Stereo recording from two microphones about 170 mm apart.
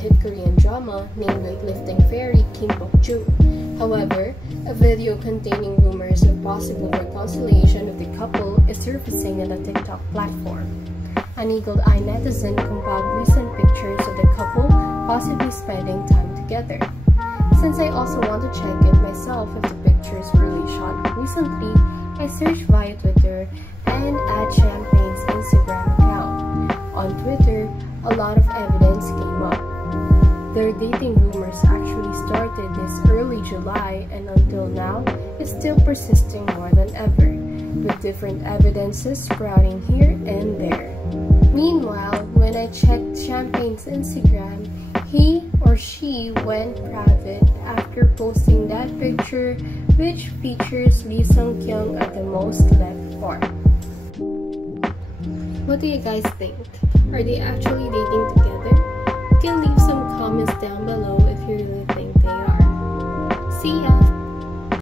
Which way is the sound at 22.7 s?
5° left (ahead or behind).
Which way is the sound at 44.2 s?
Centre (ahead or behind).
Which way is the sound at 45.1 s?
15° left (ahead or behind).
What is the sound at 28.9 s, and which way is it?
Music, centre (ahead or behind).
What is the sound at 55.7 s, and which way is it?
Speech, 35° left (ahead or behind).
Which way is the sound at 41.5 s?
20° left (ahead or behind).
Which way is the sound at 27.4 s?
Centre (ahead or behind).